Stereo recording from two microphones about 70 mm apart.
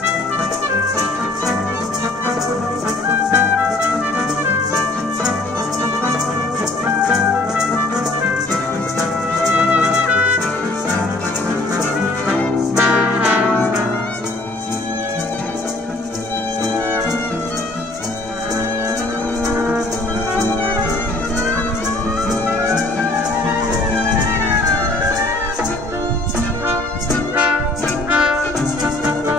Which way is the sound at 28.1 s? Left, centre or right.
Centre.